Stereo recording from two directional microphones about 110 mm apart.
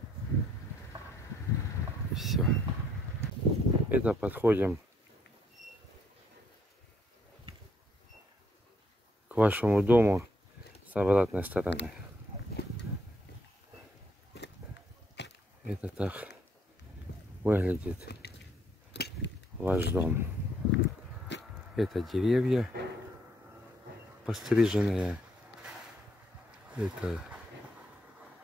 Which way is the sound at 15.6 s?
10° right (ahead or behind).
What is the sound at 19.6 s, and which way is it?
Speech, 15° right (ahead or behind).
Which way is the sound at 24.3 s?
5° right (ahead or behind).